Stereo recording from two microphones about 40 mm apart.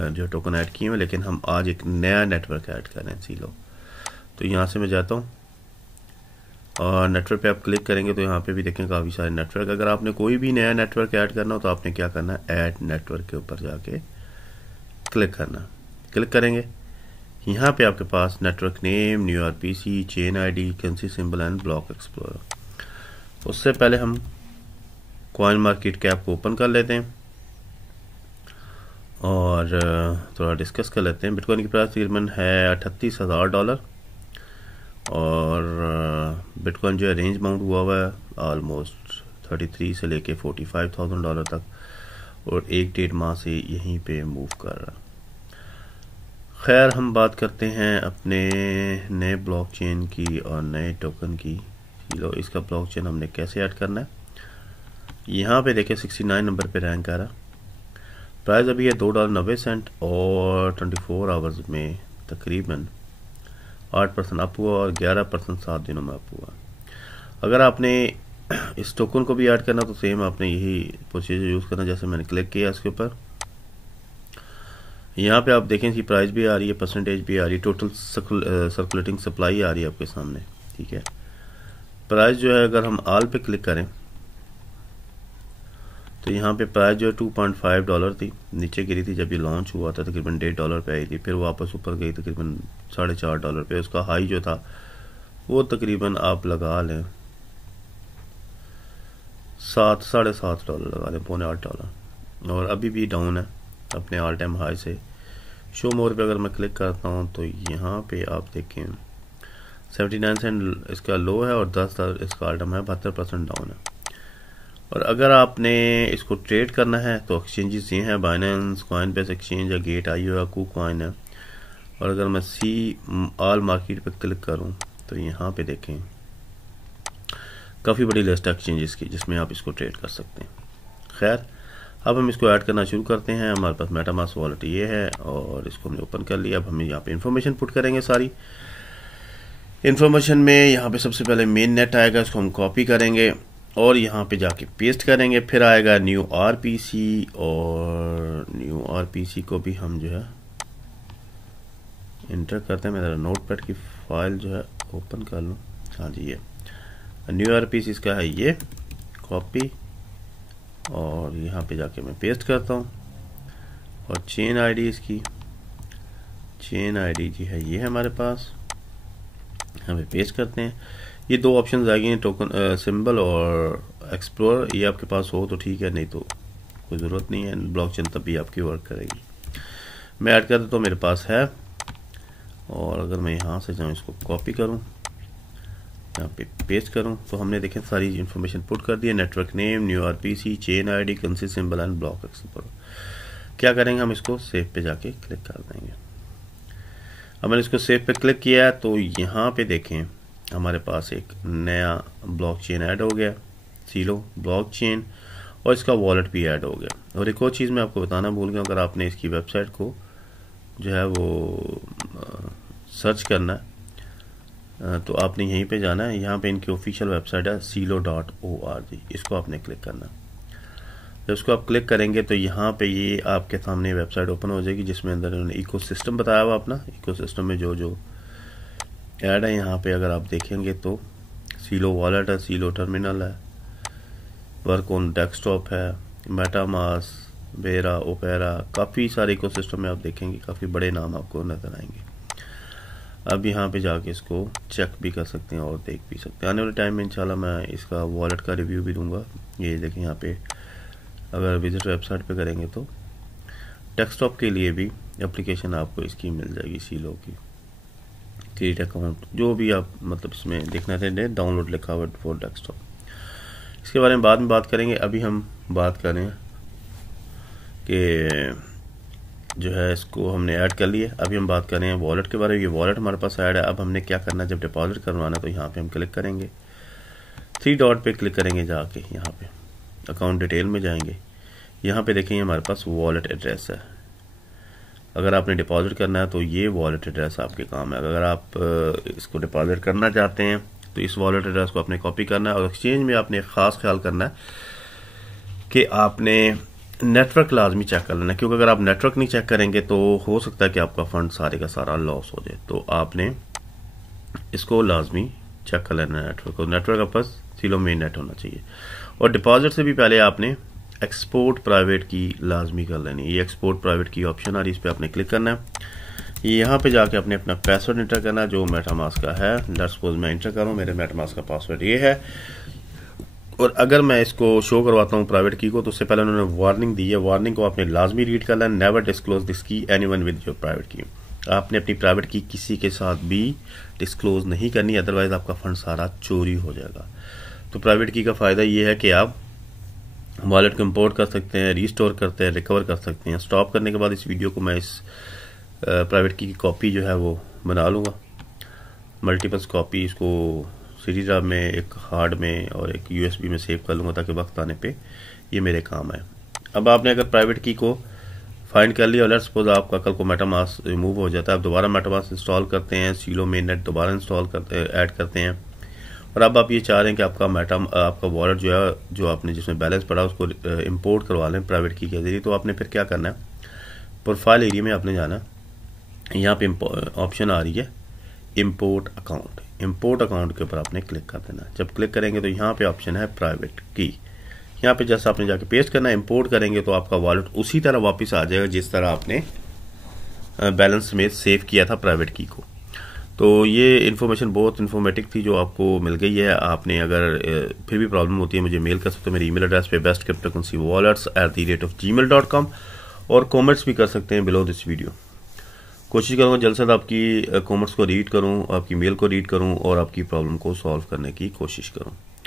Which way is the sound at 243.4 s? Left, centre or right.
Centre.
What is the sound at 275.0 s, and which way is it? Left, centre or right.
Speech, centre.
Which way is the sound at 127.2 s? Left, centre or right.
Centre.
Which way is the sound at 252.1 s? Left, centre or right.
Centre.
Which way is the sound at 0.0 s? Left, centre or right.
Centre.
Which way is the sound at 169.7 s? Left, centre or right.
Centre.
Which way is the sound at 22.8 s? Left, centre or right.
Centre.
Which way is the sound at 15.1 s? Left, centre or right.
Centre.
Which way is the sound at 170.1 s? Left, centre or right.
Centre.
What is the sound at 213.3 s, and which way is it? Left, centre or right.
Speech, centre.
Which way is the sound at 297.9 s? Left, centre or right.
Left.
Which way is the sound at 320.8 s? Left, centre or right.
Centre.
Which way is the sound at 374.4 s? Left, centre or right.
Centre.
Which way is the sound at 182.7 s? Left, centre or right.
Centre.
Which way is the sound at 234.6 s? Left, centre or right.
Centre.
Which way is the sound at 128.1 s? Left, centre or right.
Centre.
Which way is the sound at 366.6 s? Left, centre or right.
Centre.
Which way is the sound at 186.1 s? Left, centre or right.
Centre.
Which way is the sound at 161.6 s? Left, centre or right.
Centre.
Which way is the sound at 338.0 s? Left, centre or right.
Centre.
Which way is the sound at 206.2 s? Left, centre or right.
Centre.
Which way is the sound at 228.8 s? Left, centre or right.
Centre.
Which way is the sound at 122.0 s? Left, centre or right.
Centre.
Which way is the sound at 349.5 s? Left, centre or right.
Centre.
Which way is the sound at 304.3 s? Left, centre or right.
Left.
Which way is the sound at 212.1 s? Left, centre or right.
Centre.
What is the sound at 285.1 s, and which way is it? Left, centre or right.
Speech, centre.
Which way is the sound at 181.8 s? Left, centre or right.
Centre.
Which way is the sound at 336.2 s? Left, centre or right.
Centre.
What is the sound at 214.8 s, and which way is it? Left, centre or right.
Speech, centre.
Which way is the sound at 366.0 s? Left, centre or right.
Centre.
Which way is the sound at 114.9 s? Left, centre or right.
Left.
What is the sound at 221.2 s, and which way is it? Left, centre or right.
Speech, centre.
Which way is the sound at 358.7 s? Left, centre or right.
Centre.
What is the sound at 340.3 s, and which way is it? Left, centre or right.
Speech, left.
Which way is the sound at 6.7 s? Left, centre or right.
Centre.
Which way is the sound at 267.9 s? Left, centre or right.
Centre.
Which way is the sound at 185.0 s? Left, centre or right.
Centre.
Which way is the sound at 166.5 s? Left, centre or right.
Centre.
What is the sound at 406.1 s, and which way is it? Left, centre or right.
Speech, centre.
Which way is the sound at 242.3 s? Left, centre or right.
Centre.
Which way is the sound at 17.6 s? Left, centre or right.
Centre.